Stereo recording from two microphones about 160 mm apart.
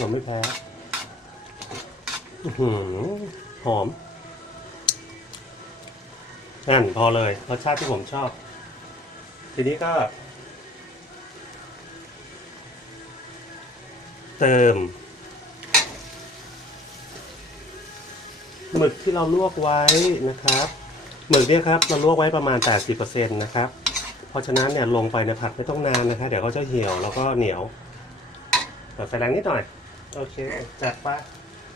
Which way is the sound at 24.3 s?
30° left (ahead or behind).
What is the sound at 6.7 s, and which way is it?
Speech, 35° left (ahead or behind).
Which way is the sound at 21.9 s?
30° left (ahead or behind).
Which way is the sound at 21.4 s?
35° left (ahead or behind).